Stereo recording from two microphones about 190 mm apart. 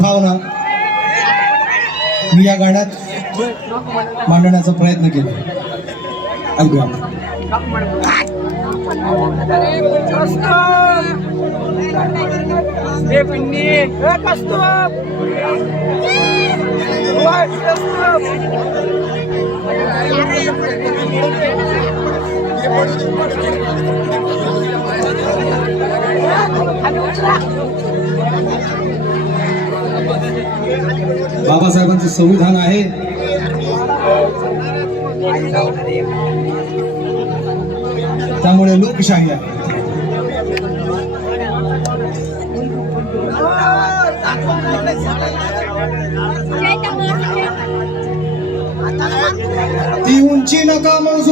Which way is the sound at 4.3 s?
45° right (ahead or behind).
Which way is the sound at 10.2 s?
15° left (ahead or behind).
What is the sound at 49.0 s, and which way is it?
Hubbub, 65° left (ahead or behind).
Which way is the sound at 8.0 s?
60° left (ahead or behind).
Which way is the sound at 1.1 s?
55° left (ahead or behind).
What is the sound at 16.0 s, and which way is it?
Speech, 60° left (ahead or behind).